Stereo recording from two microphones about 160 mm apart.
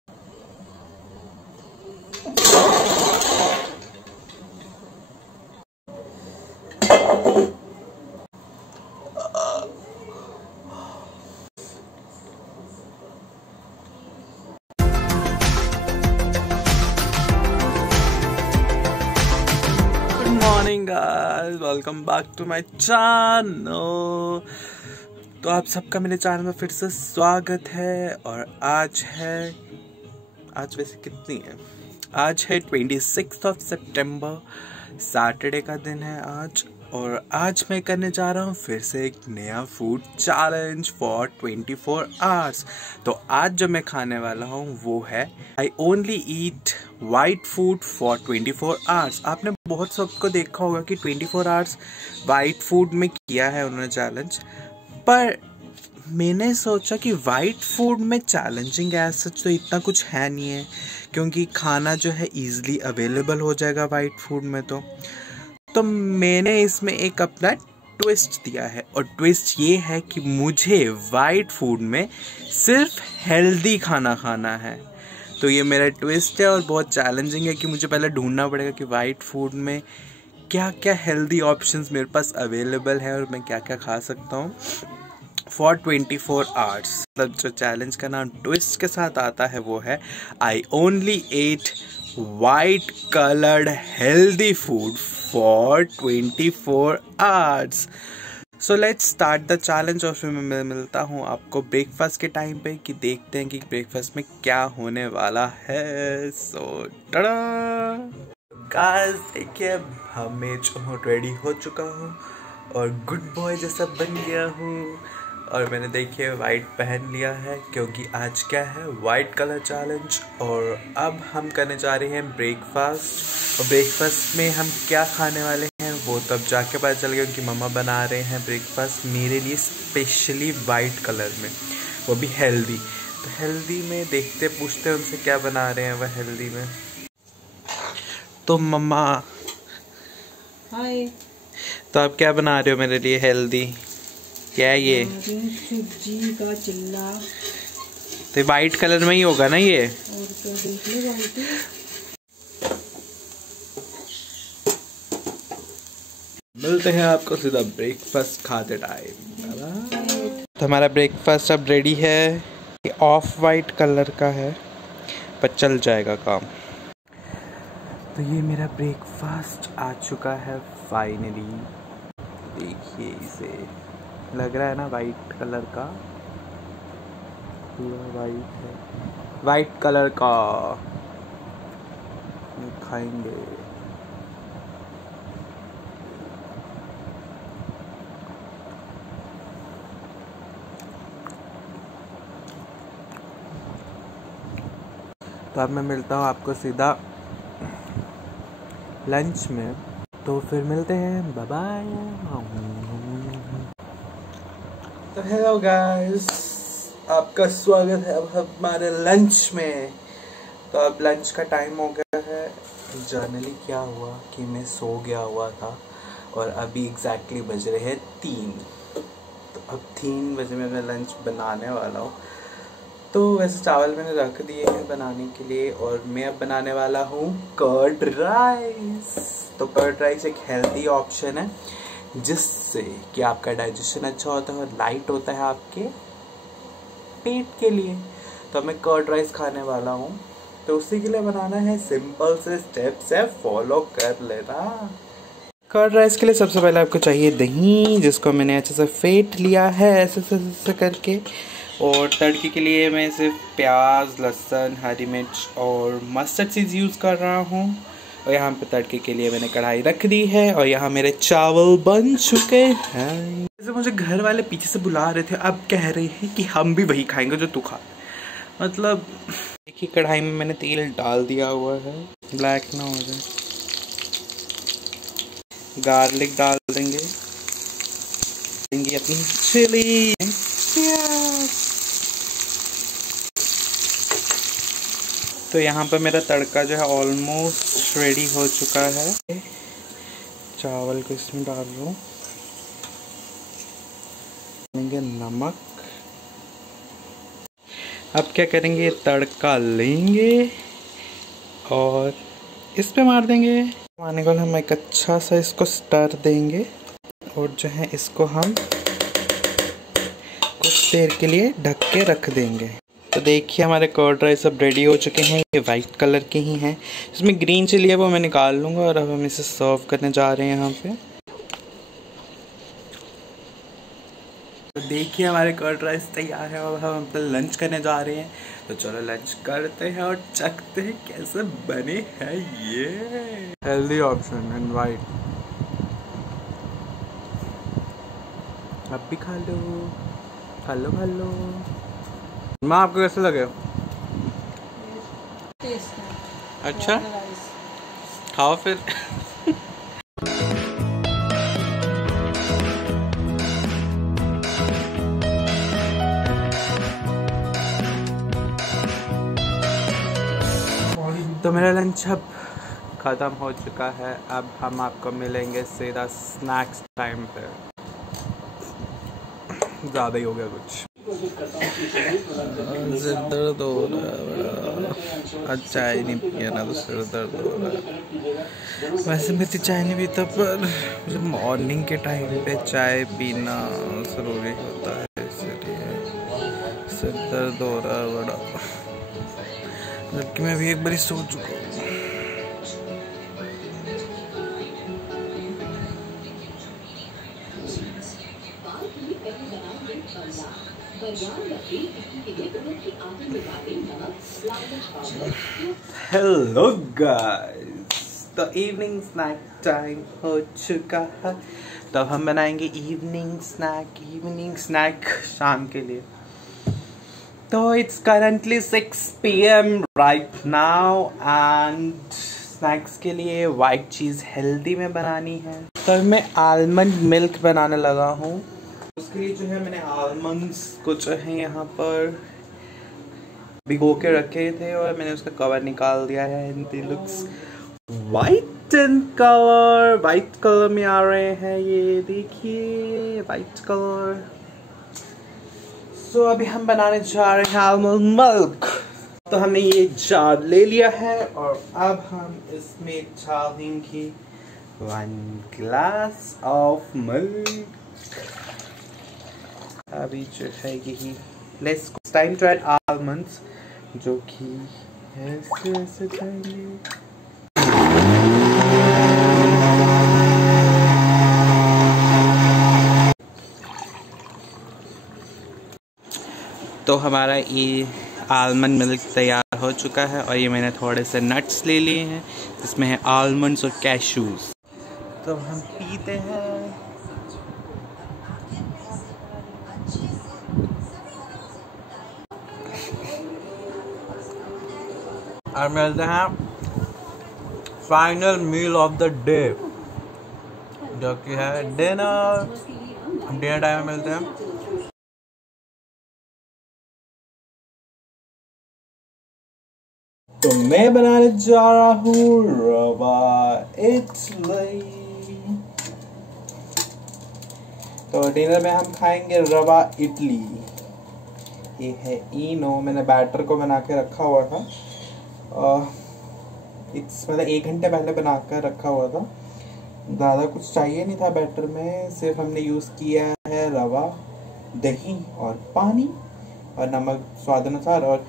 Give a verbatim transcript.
Morning guys, welcome back to my channel. तो आप सबका मेरे चैनल में फिर से स्वागत है। और आज है आज वैसे कितनी है आज है twenty six of September, Saturday का दिन है आज। और आज मैं करने जा रहा हूँ फिर से एक नया food challenge for twenty four hours. तो आज जो मैं खाने वाला हूँ वो है I only eat white food for twenty four hours. आपने बहुत सबको देखा होगा कि twenty four hours white food में किया है उन्होंने चैलेंज, पर मैंने सोचा कि वाइट फूड में चैलेंजिंग एज सच तो इतना कुछ है नहीं है, क्योंकि खाना जो है ईजिली अवेलेबल हो जाएगा वाइट फूड में। तो तो मैंने इसमें एक अपना ट्विस्ट दिया है, और ट्विस्ट ये है कि मुझे वाइट फूड में सिर्फ हेल्दी खाना खाना है। तो ये मेरा ट्विस्ट है और बहुत चैलेंजिंग है कि मुझे पहले ढूंढना पड़ेगा कि वाइट फूड में क्या क्या हेल्दी ऑप्शंस मेरे पास अवेलेबल है और मैं क्या क्या खा सकता हूँ फॉर ट्वेंटी फोर आवर्स। मतलब जो चैलेंज का नाम ट्विस्ट के साथ आता है वो है I only at white coloured healthy food for twenty four hours. So let's start the challenge. और फिर मैं मिलता हूँ आपको ब्रेकफास्ट के टाइम पे कि देखते हैं कि ब्रेकफास्ट में क्या होने वाला है। सो टाडा गाइस, देखिए मैं रेडी हो चुका हूँ और गुड बॉय जैसा बन गया हूँ। और मैंने देखिए वाइट पहन लिया है क्योंकि आज क्या है वाइट कलर चैलेंज। और अब हम करने जा रहे हैं ब्रेकफास्ट। और ब्रेकफास्ट में हम क्या खाने वाले हैं वो तब जाके पता चल गया, क्योंकि मम्मा बना रहे हैं ब्रेकफास्ट मेरे लिए स्पेशली वाइट कलर में, वो भी हेल्दी। तो हेल्दी में देखते पूछते हैं उनसे क्या बना रहे हैं वह हेल्दी में। तो मम्मा हाय, तो आप क्या बना रहे हो मेरे लिए हेल्दी? क्या है ये? सब्जी का चिल्ला। तो वाइट कलर में ही होगा ना ये? और तो देख लो वाइट है। मिलते हैं आपको सीधा ब्रेकफास्ट खाते टाइम। तो हमारा ब्रेकफास्ट अब रेडी है। ऑफ वाइट कलर का है पर चल जाएगा काम। तो ये मेरा ब्रेकफास्ट आ चुका है फाइनली। देखिए इसे, लग रहा है ना वाइट कलर का, पूरा वाइट है, वाइट कलर का। खाएंगे तो अब मैं मिलता हूँ आपको सीधा लंच में। तो फिर मिलते हैं, बाय बाय। तो हेलो गाइस, आपका स्वागत है अब हमारे लंच में। तो अब लंच का टाइम हो गया है। जनरली क्या हुआ कि मैं सो गया हुआ था और अभी एग्जैक्टली बज रहे हैं तीन। तो अब तीन बजे मैं अपना लंच बनाने वाला हूँ। तो वैसे चावल मैंने रख दिए हैं बनाने के लिए, और मैं अब बनाने वाला हूँ कर्ड राइस। तो कर्ड राइस एक हेल्दी ऑप्शन है जिससे कि आपका डाइजेशन अच्छा होता है और लाइट होता है आपके पेट के लिए। तो मैं कर्ड राइस खाने वाला हूँ। तो उसी के लिए बनाना है, सिंपल से स्टेप्स है, फॉलो कर लेना। कर्ड राइस के लिए सबसे पहले आपको चाहिए दही, जिसको मैंने अच्छे से फेंट लिया है ऐसे ऐसे करके। और तड़के के लिए मैं सिर्फ प्याज, लहसुन, हरी मिर्च और मस्टर्ड सीड्स यूज़ कर रहा हूँ। और यहाँ पे तड़के के लिए मैंने कढ़ाई रख दी है और यहाँ मेरे चावल बन चुके हैं। जैसे मुझे घर वाले पीछे से बुला रहे थे, अब कह रहे हैं कि हम भी वही खाएंगे जो तू खा। मतलब देखिए कढ़ाई में मैंने तेल डाल दिया हुआ है, ब्लैक ना हो जाए। गार्लिक डाल देंगे, देंगे अपनी चिली, तो यहाँ पर मेरा तड़का जो है ऑलमोस्ट रेडी हो चुका है। चावल को इसमें डाल रहा हूँ, लेंगे नमक। अब क्या करेंगे, तड़का लेंगे और इस पे मार देंगे। मारने के बाद हम एक अच्छा सा इसको स्टर देंगे और जो है इसको हम कुछ देर के लिए ढक के रख देंगे। तो देखिए हमारे कर्ड राइस सब रेडी हो चुके हैं। ये वाइट कलर के ही हैं, इसमें ग्रीन चिली है वो मैं निकाल लूँगा। और अब हम इसे सर्व करने जा रहे हैं यहाँ पे। तो देखिए हमारे कर्ड राइस तैयार है और हम अपना लंच करने जा रहे हैं। तो चलो लंच करते हैं और चखते हैं कैसे बने हैं ये। हेल्दी ऑप्शन एंड वाइट, अब भी खा लो खा लो खा लो। माँ आपको कैसे लगे? अच्छा खाओ फिर। तो मेरा लंच अब ख़त्म हो चुका है। अब हम आपको मिलेंगे सीधा स्नैक्स टाइम पे। ज़्यादा ही हो गया कुछ, सिर दर्द हो रहा है। आज चाय नहीं पिया ना तो सिर दर्द हो रहा है। वैसे मैं चाय नहीं पीता, पर मुझे मॉर्निंग के टाइम पे चाय पीना ज़रूरी होता है, इसलिए सिर दर्द हो रहा है बड़ा। जबकि मैं भी एक बार सो चुका हूँ। हेलो गाइस, तो इवनिंग स्नैक टाइम हो चुका है। तो हम बनाएंगे इवनिंग स्नैक इवनिंग स्नैक शाम के लिए। तो it's currently six p m right now and snacks के लिए वाइट चीज़ हेल्दी में बनानी है। तो मैं आलमंड मिल्क बनाने लगा हूँ। उसके लिए जो है मैंने आलमंड्स को जो है यहाँ पर भिगो के रखे थे और मैंने उसका कवर निकाल दिया है। It looks white in color, white colour में आ रहे हैं ये, देखिए वाइट कलर। तो so, अभी हम बनाने जा रहे हैं आलमंड मिल्क। तो हमने ये जार ले लिया है और अब हम इसमें डालेंगे वन ग्लास ऑफ मिल्क। अभी जो है यही let's time to add almonds, जो कि ऐसे ऐसे जाएंगे। तो हमारा ये आलमंड मिल्क तैयार हो चुका है और ये मैंने थोड़े से नट्स ले लिए हैं जिसमें है आलमंड्स और कैशूज। तो हम पीते हैं। और मिलते हैं final meal of the day, जो कि है डिनर। डिनर टाइम में मिलते हैं। तो मैं बनाने जा रहा हूँ रवा इडली। तो डिनर में हम खाएंगे रवा इडली। ये है इनो, मैंने बैटर को बना के रखा हुआ था। इट्स मतलब एक घंटे पहले बना कर रखा हुआ था। ज़्यादा कुछ चाहिए नहीं था बैटर में, सिर्फ हमने यूज़ किया है रवा, दही और पानी और नमक स्वाद अनुसार। और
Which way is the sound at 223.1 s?
15° left (ahead or behind).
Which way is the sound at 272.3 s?
10° left (ahead or behind).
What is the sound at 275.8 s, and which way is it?
A man's voice, 15° left (ahead or behind).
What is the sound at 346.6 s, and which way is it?
Speech, centre (ahead or behind).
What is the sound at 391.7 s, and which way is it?
Music, 15° left (ahead or behind).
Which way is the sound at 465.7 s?
10° left (ahead or behind).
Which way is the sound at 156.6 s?
10° left (ahead or behind).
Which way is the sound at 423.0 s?
Centre (ahead or behind).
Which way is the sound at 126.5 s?
10° left (ahead or behind).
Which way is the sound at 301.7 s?
10° right (ahead or behind).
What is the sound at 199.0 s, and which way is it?
Speech, 20° left (ahead or behind).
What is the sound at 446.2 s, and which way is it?
Speech, 10° left (ahead or behind).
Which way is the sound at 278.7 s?
15° left (ahead or behind).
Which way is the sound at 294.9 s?
10° left (ahead or behind).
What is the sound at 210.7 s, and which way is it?
Speech, 15° left (ahead or behind).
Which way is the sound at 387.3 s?
10° left (ahead or behind).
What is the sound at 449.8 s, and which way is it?
Speech, 5° right (ahead or behind).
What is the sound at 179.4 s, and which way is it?
Speech, 25° left (ahead or behind).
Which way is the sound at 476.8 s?
20° left (ahead or behind).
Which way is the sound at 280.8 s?
10° left (ahead or behind).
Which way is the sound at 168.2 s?
15° left (ahead or behind).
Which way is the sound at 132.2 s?
10° left (ahead or behind).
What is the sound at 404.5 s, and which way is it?
A woman's voice, 20° left (ahead or behind).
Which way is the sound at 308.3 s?
25° left (ahead or behind).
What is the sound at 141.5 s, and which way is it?
Speech, 15° left (ahead or behind).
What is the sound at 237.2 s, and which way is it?
Speech, 10° left (ahead or behind).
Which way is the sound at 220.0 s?
15° left (ahead or behind).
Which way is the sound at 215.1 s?
10° left (ahead or behind).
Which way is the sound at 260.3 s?
5° left (ahead or behind).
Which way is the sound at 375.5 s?
20° left (ahead or behind).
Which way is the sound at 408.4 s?
10° left (ahead or behind).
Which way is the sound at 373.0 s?
25° left (ahead or behind).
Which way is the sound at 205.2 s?
5° left (ahead or behind).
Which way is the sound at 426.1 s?
25° left (ahead or behind).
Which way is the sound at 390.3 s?
15° left (ahead or behind).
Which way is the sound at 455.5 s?
10° left (ahead or behind).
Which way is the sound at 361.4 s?
Centre (ahead or behind).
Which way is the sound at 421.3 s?
20° left (ahead or behind).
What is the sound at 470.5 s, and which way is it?
Vehicle, 25° right (ahead or behind).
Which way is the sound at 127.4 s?
Centre (ahead or behind).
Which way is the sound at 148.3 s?
10° left (ahead or behind).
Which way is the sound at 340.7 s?
10° left (ahead or behind).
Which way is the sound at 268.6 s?
10° left (ahead or behind).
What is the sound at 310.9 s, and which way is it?
Speech, 30° right (ahead or behind).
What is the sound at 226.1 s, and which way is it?
Speech, 5° left (ahead or behind).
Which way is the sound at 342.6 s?
Centre (ahead or behind).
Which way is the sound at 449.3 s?
10° left (ahead or behind).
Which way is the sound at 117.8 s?
15° left (ahead or behind).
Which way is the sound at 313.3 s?
Centre (ahead or behind).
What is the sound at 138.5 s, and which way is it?
Speech, 15° left (ahead or behind).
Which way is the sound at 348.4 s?
Centre (ahead or behind).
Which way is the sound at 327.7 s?
5° left (ahead or behind).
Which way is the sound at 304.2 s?
15° right (ahead or behind).